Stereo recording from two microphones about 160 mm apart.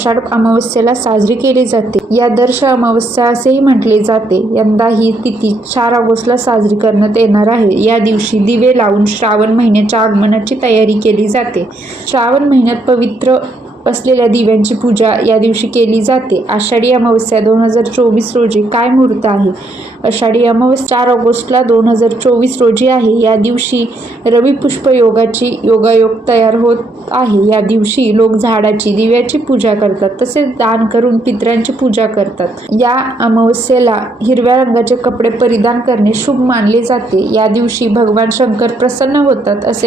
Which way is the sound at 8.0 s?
45° right (ahead or behind).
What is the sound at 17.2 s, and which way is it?
A woman's voice, 40° right (ahead or behind).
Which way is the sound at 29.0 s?
40° right (ahead or behind).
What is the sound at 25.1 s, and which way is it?
A woman's voice, 15° right (ahead or behind).